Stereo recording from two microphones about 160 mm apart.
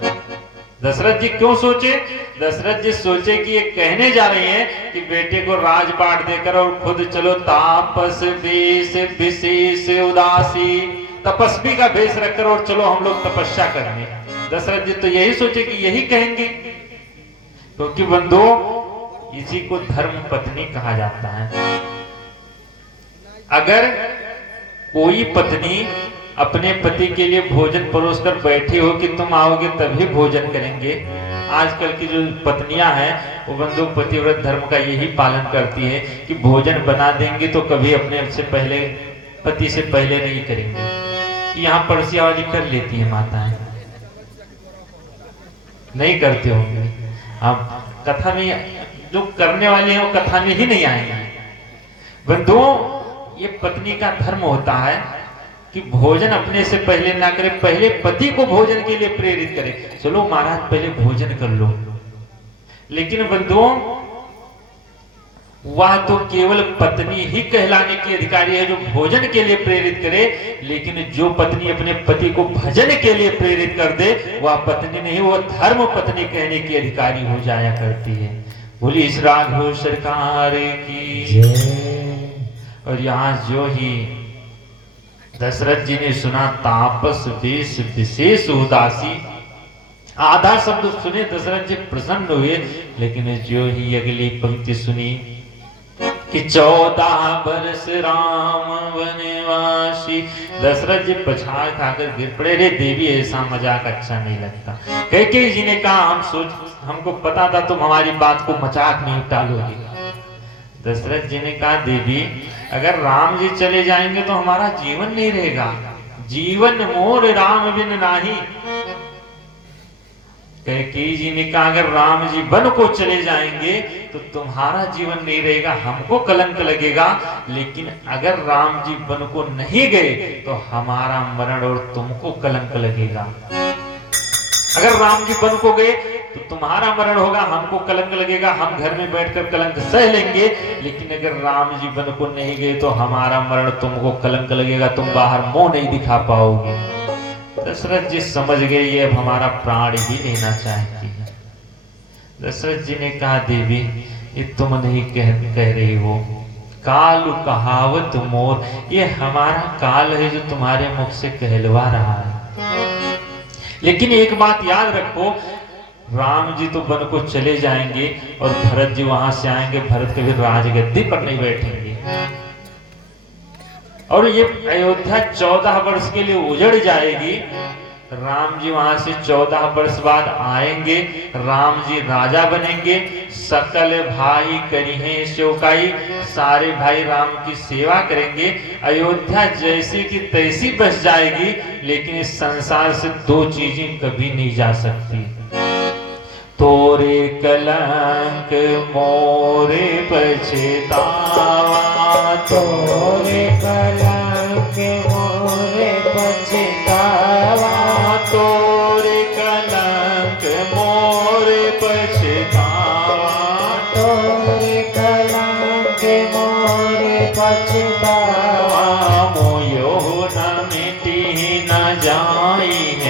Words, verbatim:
दशरथ जी क्यों सोचे? दशरथ जी सोचे कि ये कहने जा रही हैं कि बेटे को राजपाट देकर और खुद चलो तापस वेश विशेष उदासी, तपस्वी का भेष रखकर और चलो हम लोग तपस्या करने। दशरथ जी तो यही सोचे कि यही कहेंगे, क्योंकि बंधुओं इसी को धर्म पत्नी कहा जाता है। अगर कोई पत्नी अपने पति के लिए भोजन परोसकर बैठी हो कि तुम आओगे तभी भोजन करेंगे, आजकल की जो पत्नियां हैं वो बंधु पतिव्रत धर्म का यही पालन करती है कि भोजन बना देंगे तो कभी अपने से पहले पति से पहले नहीं करेंगे, कि यहाँ पड़ोसियावाजी कर लेती है माताएं, नहीं करते होंगे। अब कथा में जो करने वाले हैं वो कथा में ही नहीं आएंगे। बंधुओं ये पत्नी का धर्म होता है कि भोजन अपने से पहले ना करे, पहले पति को भोजन के लिए प्रेरित करे, चलो महाराज पहले भोजन कर लो। लेकिन बंधुओं वह तो केवल पत्नी ही कहलाने की अधिकारी है जो भोजन के लिए प्रेरित करे, लेकिन जो पत्नी अपने पति को भजन के लिए प्रेरित कर दे वह पत्नी नहीं, वह धर्म पत्नी कहने की अधिकारी हो जाया करती है। बोली इस राघव सरकार की। और यहाँ जो ही दशरथ जी ने सुना तापस वेश विशेष उदासी, आधा शब्द सुने दशरथ जी प्रसन्न हुए, लेकिन जो ही अगली पंक्ति सुनी कि चौदह वर्ष राम वनवासी, दशरथ जी पछाड़ खाकर गिर पड़े। रे देवी ऐसा मजाक अच्छा नहीं लगता। कैकेयी जी ने कहा हम सोच हमको पता था तुम हमारी बात को मजाक नहीं टालोगी। दशरथ जी ने कहा देवी अगर राम जी चले जाएंगे तो हमारा जीवन नहीं रहेगा, जीवन मोर राम बिन नाही। कैकेयी जी ने कहा अगर राम जी वन को चले जाएंगे तो तुम्हारा जीवन नहीं रहेगा, हमको कलंक लगेगा, लेकिन अगर राम जी वन को नहीं गए तो हमारा मरण और तुमको कलंक लगेगा। अगर राम जी वन को गए तो तुम्हारा मरण होगा, हमको कलंक लगेगा, हम घर में बैठकर कलंक सह लेंगे, लेकिन अगर राम जी वन को नहीं गए तो हमारा मरण तुमको कलंक लगेगा, तुम बाहर मुंह नहीं दिखा पाओगे। दशरथ जी समझ गए ये अब हमारा प्राण ही लेना चाहती है। दशरथ जी ने कहा देवी ये तुम नहीं कह, कह रही हो, काल कहावत मोर, ये हमारा काल है जो तुम्हारे मुख से कहलवा रहा है। लेकिन एक बात याद रखो, राम जी तो वन को चले जाएंगे और भरत जी वहां से आएंगे, भरत कभी राजगद्दी पर नहीं बैठेंगे और ये अयोध्या चौदह वर्ष के लिए उजड़ जाएगी। राम जी वहां से चौदह वर्ष बाद आएंगे, राम जी राजा बनेंगे, सकल भाई करिहे सेवकाई, सारे भाई राम की सेवा करेंगे, अयोध्या जैसी की तैसी बस जाएगी, लेकिन इस संसार से दो चीजें कभी नहीं जा सकती, तोरे कलंक मोरे पछतावा, तोरे कलंक मोरे पछतावा, तोरे कलंक मोरे पछतावा, तोरे कलंक मोरे पछतावा, मोयो न मिटी न जाई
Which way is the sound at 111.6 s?
30° left (ahead or behind).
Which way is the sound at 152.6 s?
30° left (ahead or behind).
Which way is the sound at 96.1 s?
30° left (ahead or behind).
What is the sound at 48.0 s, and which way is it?
A man's voice, 30° left (ahead or behind).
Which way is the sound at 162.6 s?
30° left (ahead or behind).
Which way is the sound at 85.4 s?
35° left (ahead or behind).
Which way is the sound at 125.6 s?
35° left (ahead or behind).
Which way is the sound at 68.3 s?
30° left (ahead or behind).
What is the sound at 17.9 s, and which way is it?
A man's voice, 30° left (ahead or behind).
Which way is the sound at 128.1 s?
30° left (ahead or behind).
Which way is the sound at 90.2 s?
30° left (ahead or behind).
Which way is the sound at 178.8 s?
35° left (ahead or behind).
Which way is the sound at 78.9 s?
30° left (ahead or behind).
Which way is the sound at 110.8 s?
30° left (ahead or behind).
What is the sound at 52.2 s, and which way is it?
A man's voice, 30° left (ahead or behind).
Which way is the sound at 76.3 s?
30° left (ahead or behind).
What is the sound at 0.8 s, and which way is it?
A man's voice, 35° left (ahead or behind).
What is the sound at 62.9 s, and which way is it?
A man's voice, 35° left (ahead or behind).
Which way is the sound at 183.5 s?
30° left (ahead or behind).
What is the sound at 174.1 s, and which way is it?
A man's voice, 30° left (ahead or behind).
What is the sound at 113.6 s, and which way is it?
Speech, 30° left (ahead or behind).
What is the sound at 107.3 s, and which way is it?
Music, 30° left (ahead or behind).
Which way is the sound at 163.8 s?
30° left (ahead or behind).